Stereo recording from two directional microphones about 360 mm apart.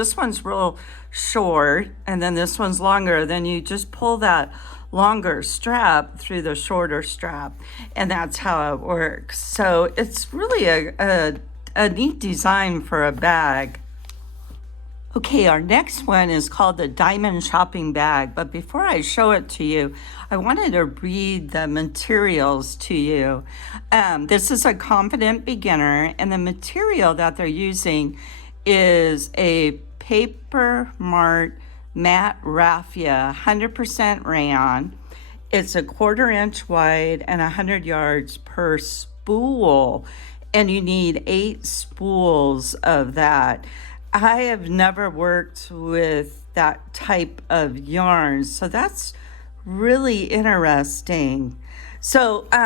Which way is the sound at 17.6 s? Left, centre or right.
Centre.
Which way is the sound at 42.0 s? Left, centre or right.
Left.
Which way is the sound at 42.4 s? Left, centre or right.
Centre.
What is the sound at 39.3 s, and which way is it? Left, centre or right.
Speech, left.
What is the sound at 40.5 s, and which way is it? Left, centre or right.
Speech, centre.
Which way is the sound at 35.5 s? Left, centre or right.
Centre.